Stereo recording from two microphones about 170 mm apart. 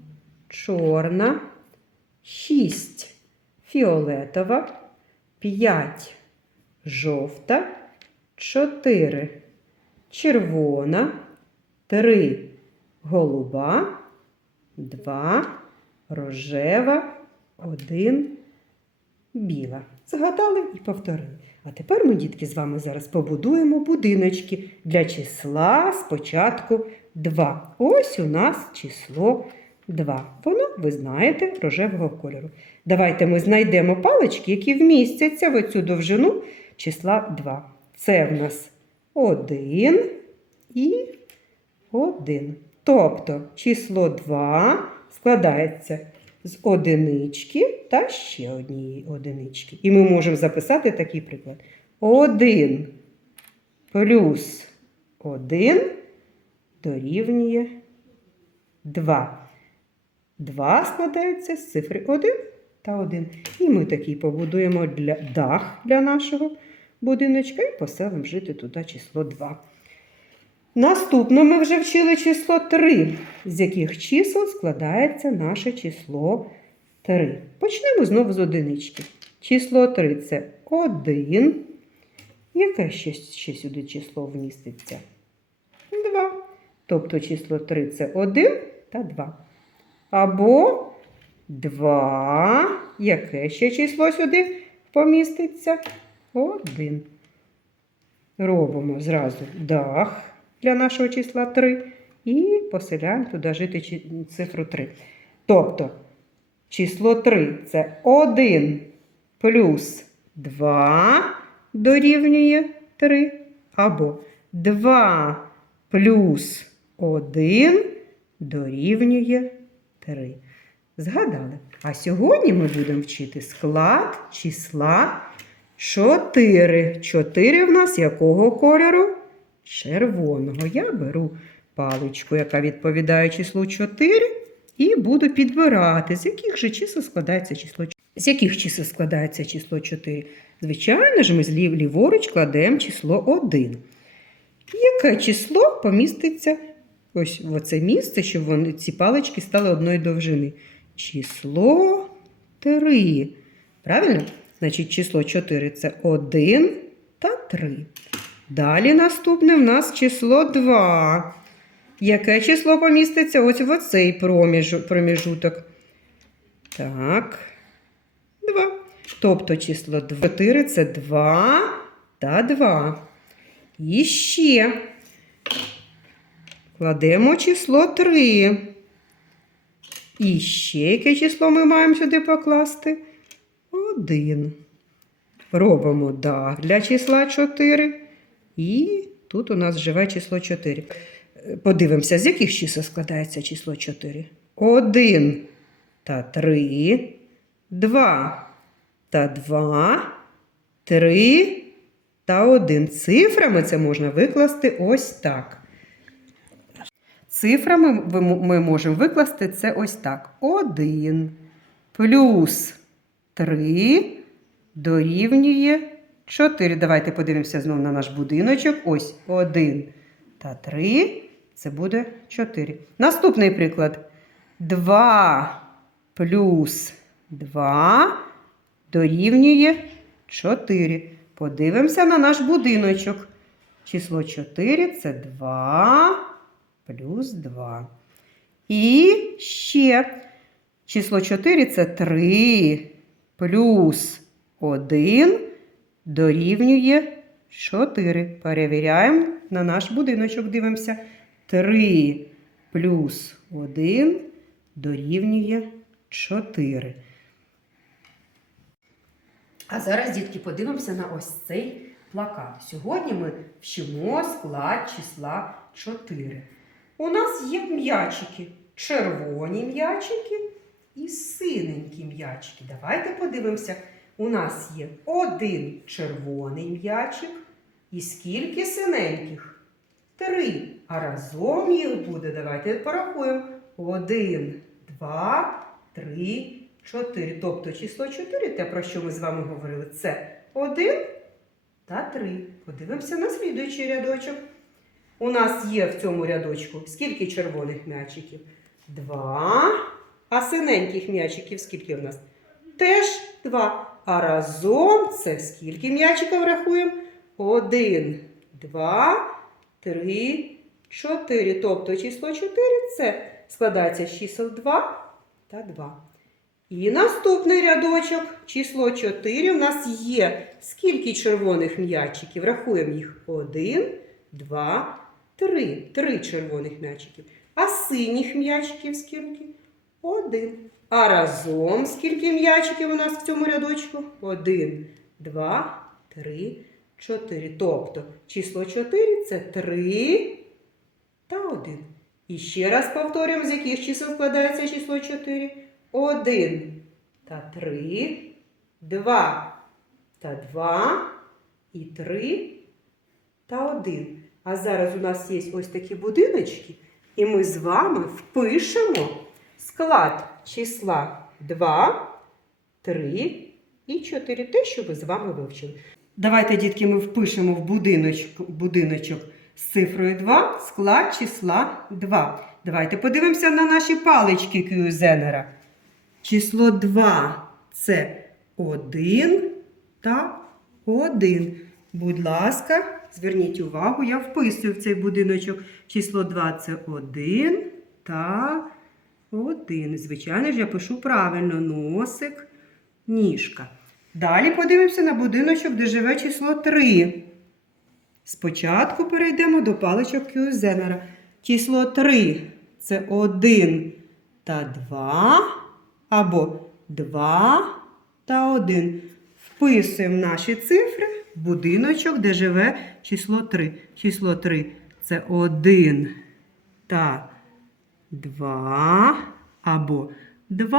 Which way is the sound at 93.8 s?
35° left (ahead or behind).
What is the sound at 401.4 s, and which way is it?
Speech, 40° right (ahead or behind).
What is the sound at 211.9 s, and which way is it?
Speech, 90° right.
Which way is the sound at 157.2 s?
50° left (ahead or behind).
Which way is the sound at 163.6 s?
55° left (ahead or behind).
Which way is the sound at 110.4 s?
50° left (ahead or behind).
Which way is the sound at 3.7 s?
35° left (ahead or behind).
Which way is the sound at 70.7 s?
45° left (ahead or behind).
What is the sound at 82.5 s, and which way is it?
Speech, 40° left (ahead or behind).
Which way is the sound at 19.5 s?
30° left (ahead or behind).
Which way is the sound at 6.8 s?
35° left (ahead or behind).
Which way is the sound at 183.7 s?
45° left (ahead or behind).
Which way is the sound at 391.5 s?
10° right (ahead or behind).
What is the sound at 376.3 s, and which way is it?
Speech, 85° right.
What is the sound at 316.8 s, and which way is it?
A woman's voice, 30° left (ahead or behind).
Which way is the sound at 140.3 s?
55° left (ahead or behind).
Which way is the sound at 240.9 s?
60° right (ahead or behind).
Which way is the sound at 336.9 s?
30° left (ahead or behind).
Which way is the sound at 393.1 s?
10° right (ahead or behind).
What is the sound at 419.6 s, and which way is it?
Speech, 70° right (ahead or behind).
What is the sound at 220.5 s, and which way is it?
Speech, 60° right (ahead or behind).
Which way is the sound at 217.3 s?
65° right (ahead or behind).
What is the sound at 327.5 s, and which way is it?
A woman's voice, 35° left (ahead or behind).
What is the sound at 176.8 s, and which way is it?
Speech, 45° left (ahead or behind).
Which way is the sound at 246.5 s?
90° right.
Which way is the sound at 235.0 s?
80° right.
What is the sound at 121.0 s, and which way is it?
Speech, 55° left (ahead or behind).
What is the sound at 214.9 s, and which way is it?
Speech, 90° right.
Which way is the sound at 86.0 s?
25° left (ahead or behind).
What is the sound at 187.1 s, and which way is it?
Speech, 45° left (ahead or behind).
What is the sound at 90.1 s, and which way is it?
Speech, 35° left (ahead or behind).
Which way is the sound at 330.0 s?
35° left (ahead or behind).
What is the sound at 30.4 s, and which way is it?
Speech, 35° left (ahead or behind).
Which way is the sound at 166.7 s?
50° left (ahead or behind).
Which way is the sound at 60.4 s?
40° left (ahead or behind).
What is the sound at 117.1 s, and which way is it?
Speech, 50° left (ahead or behind).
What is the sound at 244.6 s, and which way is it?
A woman's voice, 90° right.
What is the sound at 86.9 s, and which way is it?
Speech, 25° left (ahead or behind).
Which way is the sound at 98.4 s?
35° left (ahead or behind).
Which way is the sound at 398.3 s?
70° right (ahead or behind).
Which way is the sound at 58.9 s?
40° left (ahead or behind).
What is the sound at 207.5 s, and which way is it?
A woman's voice, 70° right (ahead or behind).